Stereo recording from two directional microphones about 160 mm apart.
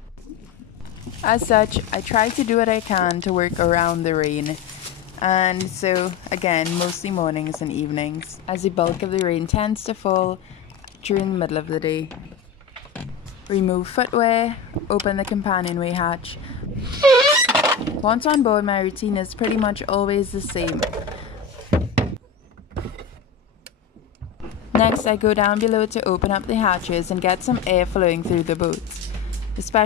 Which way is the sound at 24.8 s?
50° left (ahead or behind).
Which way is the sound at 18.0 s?
35° left (ahead or behind).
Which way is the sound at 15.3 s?
35° left (ahead or behind).